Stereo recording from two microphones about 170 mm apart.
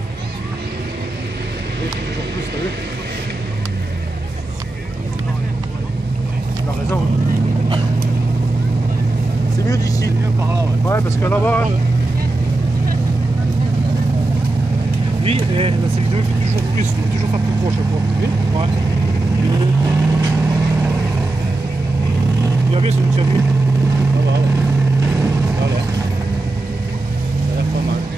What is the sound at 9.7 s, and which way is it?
Vehicle, 20° left (ahead or behind).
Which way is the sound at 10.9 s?
15° left (ahead or behind).